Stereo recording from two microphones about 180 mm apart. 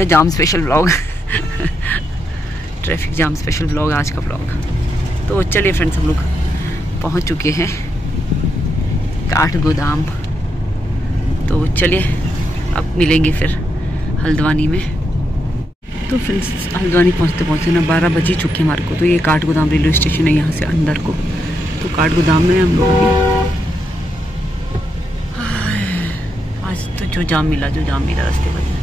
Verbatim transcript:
जाम special vlog traffic jam special vlog आज का vlog. तो चलिए फ्रेंड्स, हम लोग पहुंच चुके हैं काठगोदाम। तो चलिए अब मिलेंगे फिर हल्द्वानी में। तो फ्रेंड्स, हल्द्वानी पहुंचते पहुंचते ना बारह बज ही चुके हैं हमारे को। तो ये काठगोदाम रेलवे स्टेशन है यहाँ से अंदर को। तो काठगोदाम में हम लोग आज तो जो जाम मिला जो जाम मिला रास्ते में।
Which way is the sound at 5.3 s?
10° left (ahead or behind).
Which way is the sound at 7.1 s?
15° left (ahead or behind).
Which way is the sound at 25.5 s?
5° left (ahead or behind).